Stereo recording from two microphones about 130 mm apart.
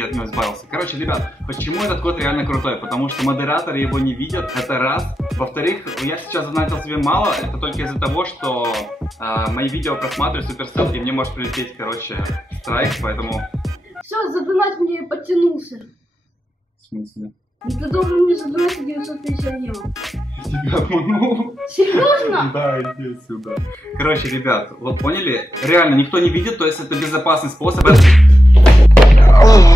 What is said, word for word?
от него избавился. Короче, ребят, почему этот кот реально крутой? Потому что модераторы его не видят, это раз. Во-вторых, я сейчас задонатил себе мало, это только из-за того, что э, мои видео просматривают Суперсел, и мне может прилететь, короче, страйк, поэтому... Все, задонать мне подтянулся. В смысле? Ну ты должен мне задонатить девятьсот пятьдесят евро. Тебя обманул? Серьезно? Да, иди сюда. Короче, ребят, вот поняли? Реально, никто не видит, то есть это безопасный способ.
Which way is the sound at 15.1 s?
10° right (ahead or behind).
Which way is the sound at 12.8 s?
Centre (ahead or behind).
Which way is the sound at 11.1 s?
15° left (ahead or behind).